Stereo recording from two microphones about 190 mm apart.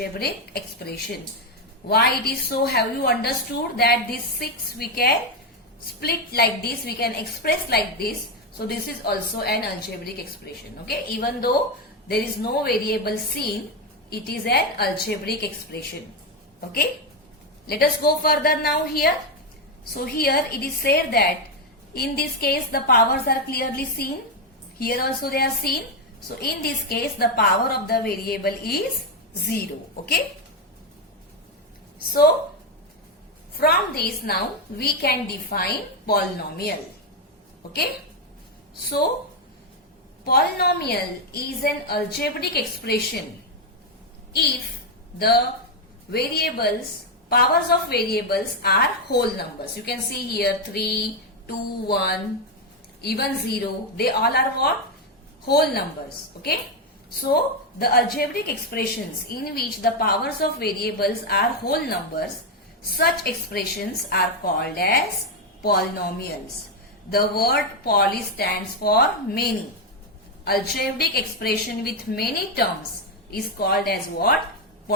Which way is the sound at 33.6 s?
55° left (ahead or behind).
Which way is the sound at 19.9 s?
55° left (ahead or behind).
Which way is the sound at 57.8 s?
55° left (ahead or behind).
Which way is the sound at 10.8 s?
55° left (ahead or behind).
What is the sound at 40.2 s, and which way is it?
A woman's voice, 55° left (ahead or behind).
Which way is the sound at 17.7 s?
50° left (ahead or behind).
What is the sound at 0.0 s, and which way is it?
A woman's voice, 55° left (ahead or behind).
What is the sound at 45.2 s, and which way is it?
A woman's voice, 55° left (ahead or behind).